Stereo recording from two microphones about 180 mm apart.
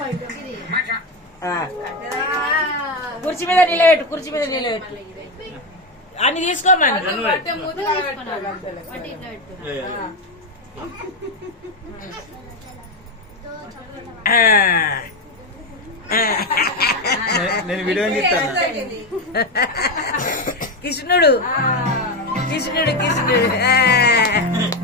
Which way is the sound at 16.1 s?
55° left (ahead or behind).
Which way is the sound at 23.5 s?
65° left (ahead or behind).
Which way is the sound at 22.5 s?
65° left (ahead or behind).